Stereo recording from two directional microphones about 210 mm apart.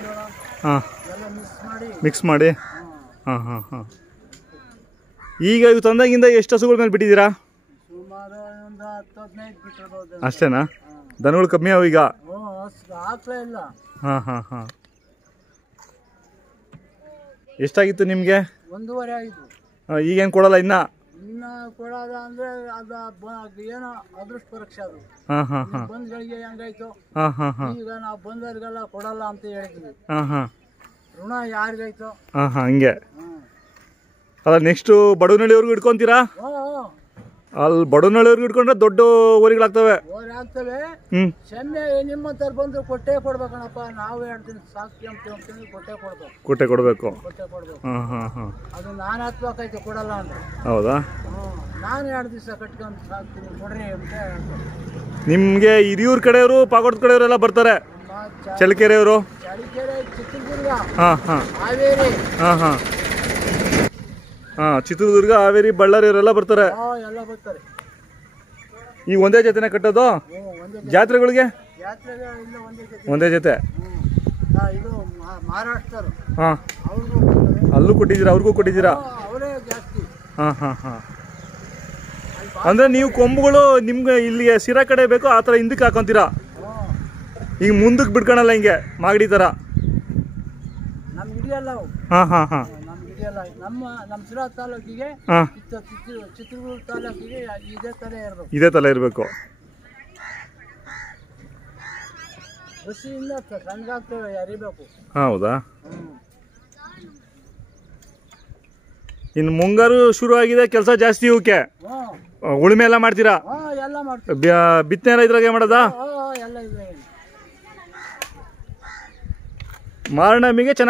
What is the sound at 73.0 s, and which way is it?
Speech, 5° left (ahead or behind).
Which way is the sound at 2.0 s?
Centre (ahead or behind).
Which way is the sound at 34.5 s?
5° left (ahead or behind).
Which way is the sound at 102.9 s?
10° left (ahead or behind).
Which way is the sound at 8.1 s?
5° left (ahead or behind).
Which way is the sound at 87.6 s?
5° left (ahead or behind).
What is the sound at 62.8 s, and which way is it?
Vehicle, 30° right (ahead or behind).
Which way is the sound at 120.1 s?
Centre (ahead or behind).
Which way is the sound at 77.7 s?
5° left (ahead or behind).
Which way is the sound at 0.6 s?
Centre (ahead or behind).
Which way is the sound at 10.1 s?
Centre (ahead or behind).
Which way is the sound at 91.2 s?
10° left (ahead or behind).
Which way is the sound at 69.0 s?
10° left (ahead or behind).